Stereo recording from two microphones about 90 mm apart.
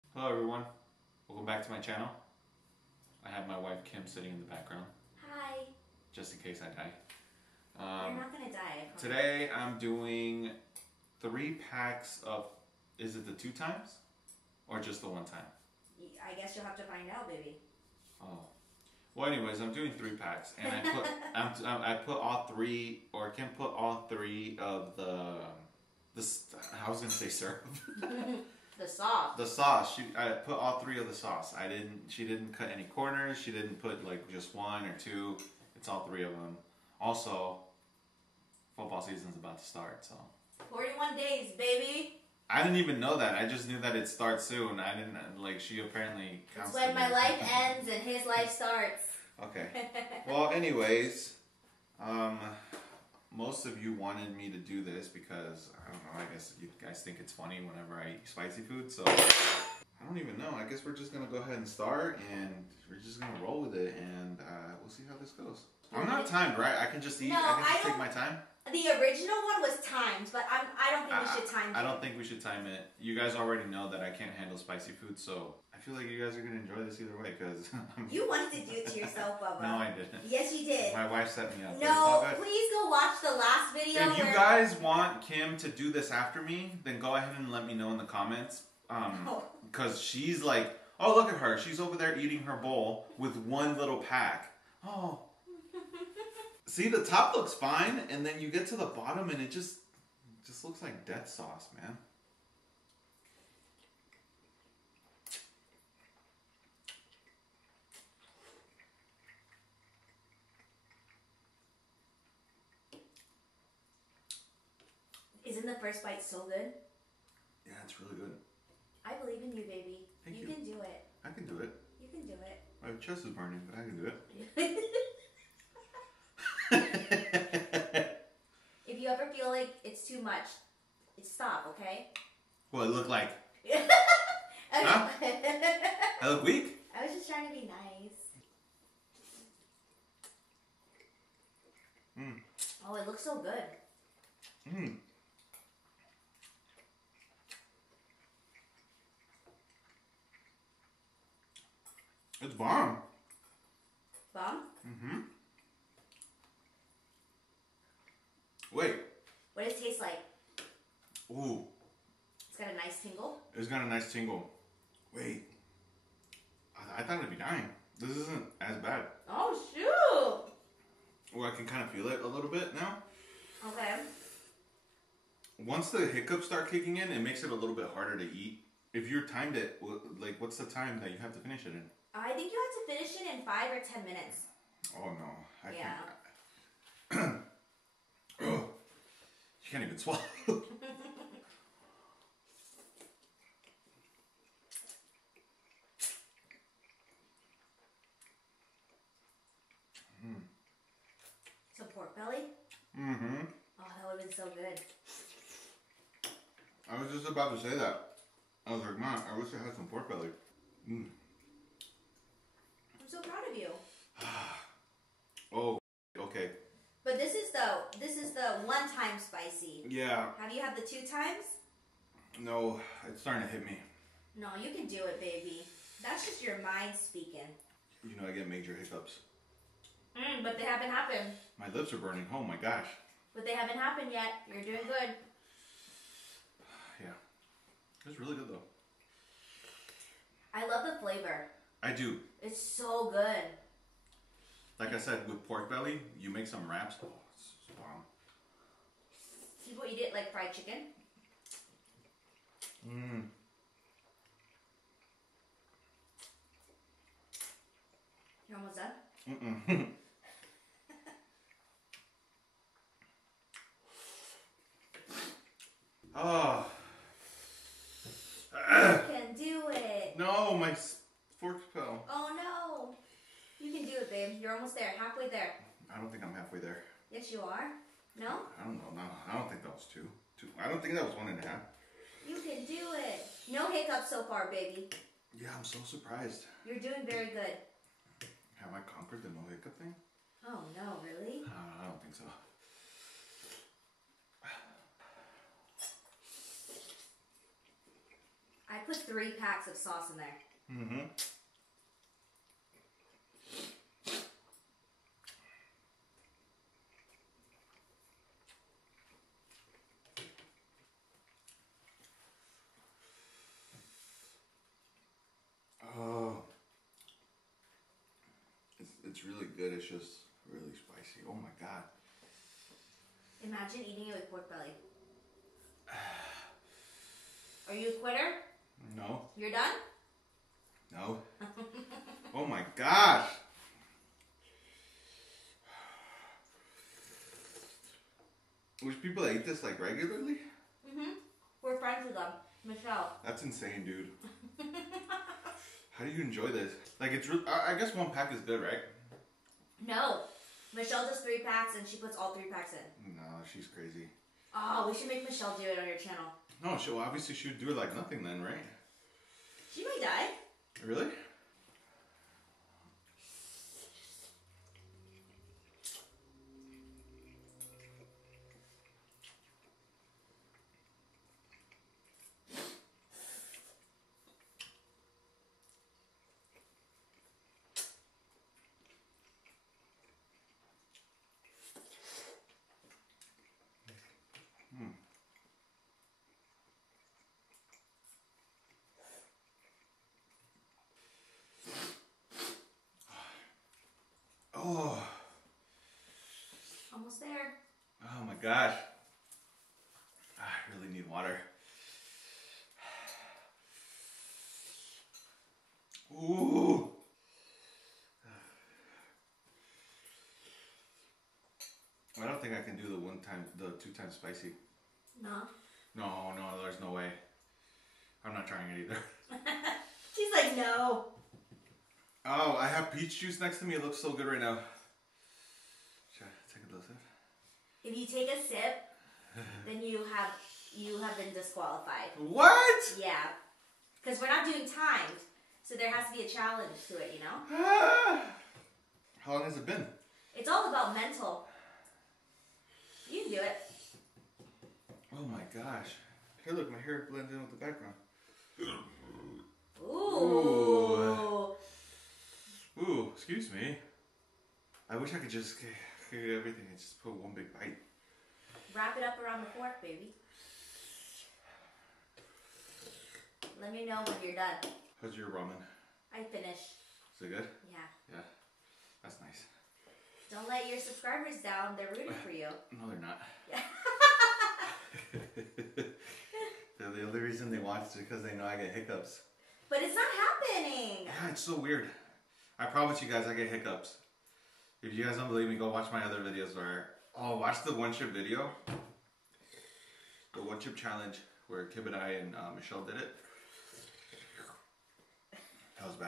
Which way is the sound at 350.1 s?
Centre (ahead or behind).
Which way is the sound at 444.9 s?
Centre (ahead or behind).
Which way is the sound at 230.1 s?
15° left (ahead or behind).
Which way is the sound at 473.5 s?
15° left (ahead or behind).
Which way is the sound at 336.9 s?
Centre (ahead or behind).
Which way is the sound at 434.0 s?
20° left (ahead or behind).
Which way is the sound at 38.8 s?
Centre (ahead or behind).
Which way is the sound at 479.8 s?
10° left (ahead or behind).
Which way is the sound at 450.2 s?
Centre (ahead or behind).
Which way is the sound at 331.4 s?
5° left (ahead or behind).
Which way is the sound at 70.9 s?
Centre (ahead or behind).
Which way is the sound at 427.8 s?
10° left (ahead or behind).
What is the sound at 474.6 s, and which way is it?
Laughter, 5° right (ahead or behind).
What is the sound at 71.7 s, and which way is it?
A woman's voice, centre (ahead or behind).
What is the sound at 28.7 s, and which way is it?
Speech, 20° left (ahead or behind).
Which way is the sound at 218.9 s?
5° left (ahead or behind).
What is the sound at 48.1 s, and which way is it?
A woman's voice, 15° left (ahead or behind).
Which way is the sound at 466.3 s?
10° left (ahead or behind).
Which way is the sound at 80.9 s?
Centre (ahead or behind).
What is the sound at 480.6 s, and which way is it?
Speech, 15° left (ahead or behind).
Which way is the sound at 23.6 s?
Centre (ahead or behind).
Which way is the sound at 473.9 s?
10° left (ahead or behind).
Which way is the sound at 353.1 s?
Centre (ahead or behind).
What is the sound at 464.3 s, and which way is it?
Speech, 10° left (ahead or behind).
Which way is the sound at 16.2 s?
15° left (ahead or behind).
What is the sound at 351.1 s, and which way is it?
Speech, 15° left (ahead or behind).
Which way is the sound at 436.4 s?
5° left (ahead or behind).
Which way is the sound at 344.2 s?
15° left (ahead or behind).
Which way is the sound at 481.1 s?
Centre (ahead or behind).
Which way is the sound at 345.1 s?
5° left (ahead or behind).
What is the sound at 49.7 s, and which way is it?
A woman's voice, 10° left (ahead or behind).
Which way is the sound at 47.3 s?
15° left (ahead or behind).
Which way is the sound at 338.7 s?
Centre (ahead or behind).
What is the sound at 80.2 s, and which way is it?
A woman's voice, 15° left (ahead or behind).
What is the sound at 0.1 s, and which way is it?
Speech, centre (ahead or behind).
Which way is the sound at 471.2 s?
15° left (ahead or behind).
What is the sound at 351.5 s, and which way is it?
Speech, 5° left (ahead or behind).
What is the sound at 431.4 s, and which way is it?
A woman's voice, 15° left (ahead or behind).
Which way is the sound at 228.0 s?
Centre (ahead or behind).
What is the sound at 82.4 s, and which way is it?
A woman's voice, 15° left (ahead or behind).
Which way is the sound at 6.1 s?
Centre (ahead or behind).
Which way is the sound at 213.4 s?
Centre (ahead or behind).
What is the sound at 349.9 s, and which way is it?
Speech, 15° left (ahead or behind).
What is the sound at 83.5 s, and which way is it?
A woman's voice, centre (ahead or behind).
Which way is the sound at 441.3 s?
Centre (ahead or behind).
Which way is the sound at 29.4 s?
Centre (ahead or behind).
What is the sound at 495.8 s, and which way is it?
Speech, centre (ahead or behind).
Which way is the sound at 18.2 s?
Centre (ahead or behind).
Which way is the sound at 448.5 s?
Centre (ahead or behind).